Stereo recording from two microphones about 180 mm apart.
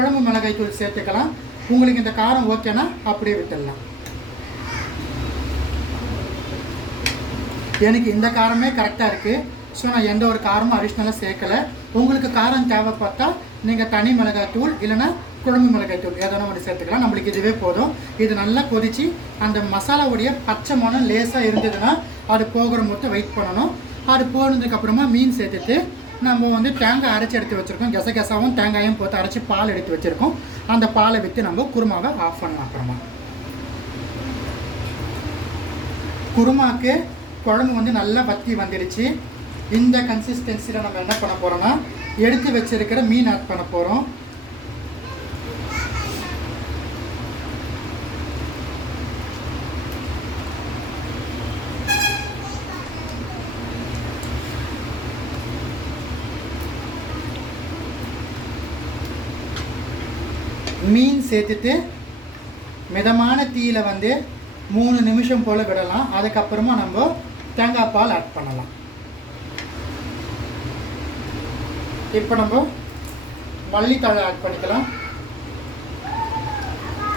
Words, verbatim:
குழம்பு மிளகாய் தூள் சேர்த்துக்கலாம். உங்களுக்கு இந்த காரம் ஓகேனா அப்படியே விட்டுடலாம். எனக்கு இந்த காரமே கரெக்டாக இருக்குது. ஸோ நான் எந்த ஒரு காரமும் அடிஷ்னலாக சேர்க்கலை. உங்களுக்கு காரம் தேவைப்பட்டா நீங்கள் தனி மிளகாய் தூள் இல்லைனா குழம்பு மிளகாய் தூள் எதனா ஒன்று சேர்த்துக்கலாம். நம்மளுக்கு இதுவே போதும். இது நல்லா கொதித்து அந்த மசாலாவுடைய பச்சை மணம் லேசாக இருந்ததுன்னா அது போகிற மட்டும் வெயிட் பண்ணணும். அது போனதுக்கப்புறமா மீன் சேர்த்துட்டு நம்ம வந்து தேங்காய் அரைச்சி எடுத்து வச்சுருக்கோம். கெச கெசாவும் தேங்காயும் போட்டு அரைச்சி பால் எடுத்து வச்சுருக்கோம். அந்த பாலை விற்று நம்ம குருமாவை ஆஃப் பண்ணலாம். அப்புறமா குருமாவுக்கு குழம்பு வந்து நல்லா வத்தி வந்துடுச்சு. இந்த கன்சிஸ்டன்சியில் நம்ம என்ன பண்ண போகிறோம்னா எடுத்து வச்சிருக்கிற மீன் ஆட் பண்ண போகிறோம். மீன் சேர்த்துட்டு மிதமான தீயில் வந்து மூணு நிமிஷம் போல் விடலாம். அதுக்கப்புறமா நம்ம தேங்காய் பால் ஆட் பண்ணலாம். இப்போ நம்ம மல்லித்தழை ஆட் பண்ணிக்கலாம்.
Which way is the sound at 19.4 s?
60° right (ahead or behind).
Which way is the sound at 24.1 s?
60° right (ahead or behind).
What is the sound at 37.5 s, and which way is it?
A woman's voice, 45° right (ahead or behind).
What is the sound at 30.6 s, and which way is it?
A woman's voice, 55° right (ahead or behind).